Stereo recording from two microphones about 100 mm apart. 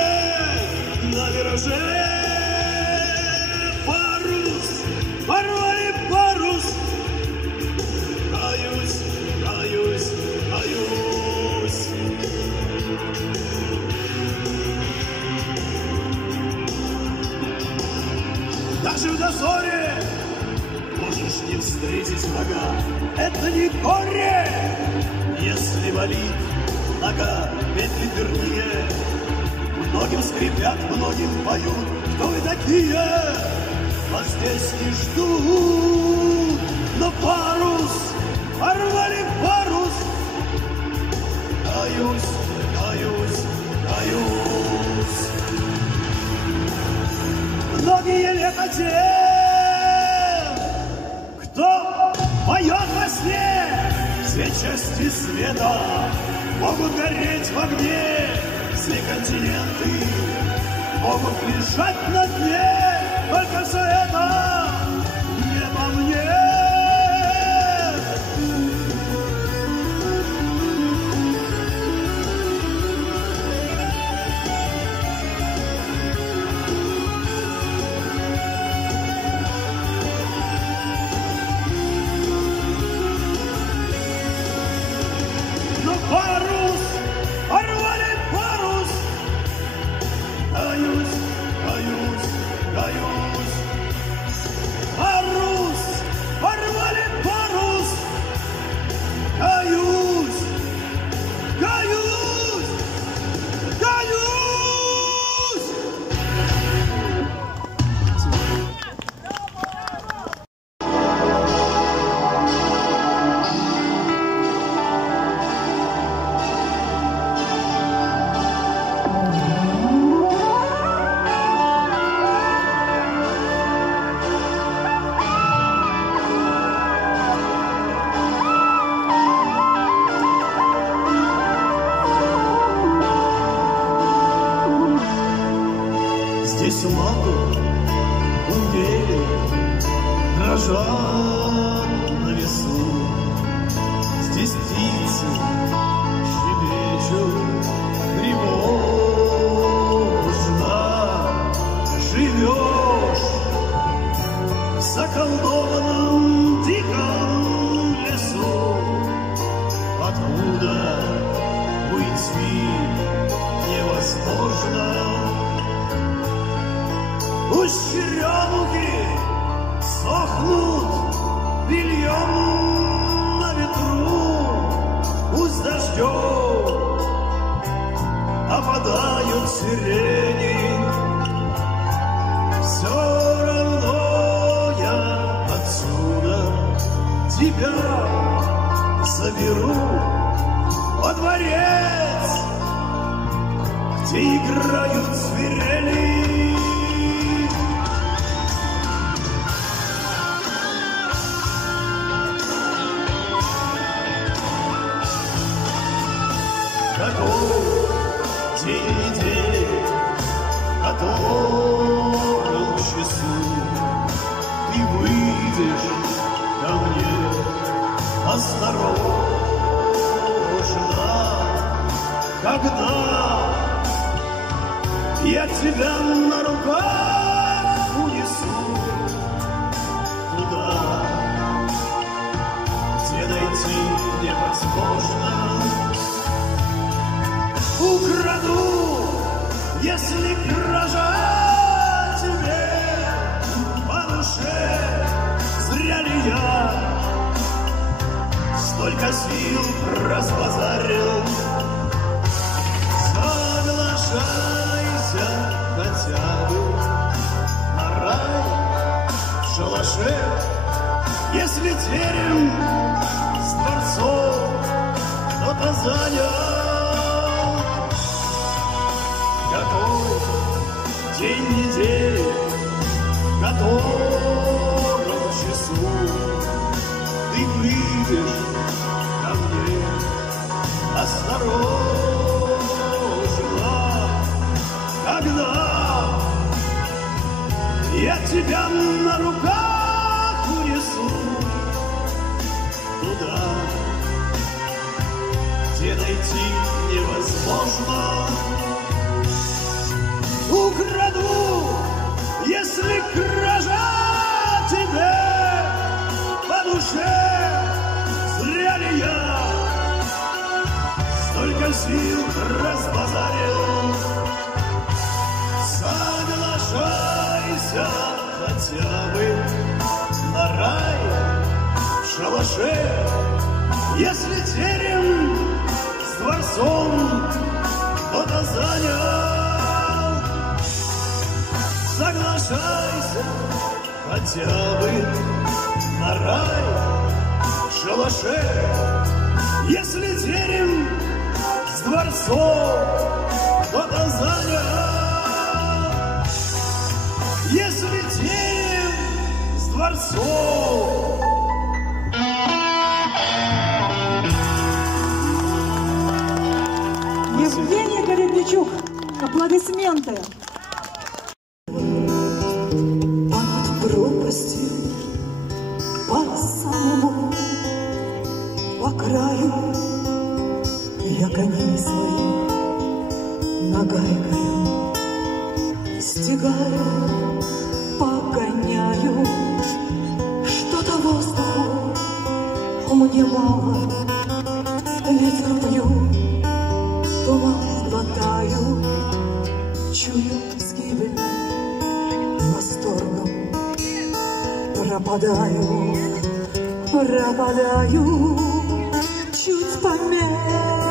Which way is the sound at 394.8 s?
20° right (ahead or behind).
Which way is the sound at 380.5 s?
30° right (ahead or behind).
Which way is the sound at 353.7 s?
10° right (ahead or behind).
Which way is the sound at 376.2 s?
30° right (ahead or behind).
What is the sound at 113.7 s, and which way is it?
Music, 20° right (ahead or behind).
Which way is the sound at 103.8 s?
20° right (ahead or behind).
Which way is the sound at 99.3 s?
20° right (ahead or behind).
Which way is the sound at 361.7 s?
30° right (ahead or behind).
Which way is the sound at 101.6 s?
20° right (ahead or behind).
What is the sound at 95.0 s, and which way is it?
Music, 20° right (ahead or behind).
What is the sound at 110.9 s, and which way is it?
Music, 15° right (ahead or behind).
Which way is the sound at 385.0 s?
30° right (ahead or behind).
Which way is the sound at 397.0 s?
45° right (ahead or behind).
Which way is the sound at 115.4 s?
20° right (ahead or behind).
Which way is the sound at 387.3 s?
30° right (ahead or behind).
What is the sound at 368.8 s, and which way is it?
Music, 30° right (ahead or behind).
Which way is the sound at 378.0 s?
30° right (ahead or behind).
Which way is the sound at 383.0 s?
30° right (ahead or behind).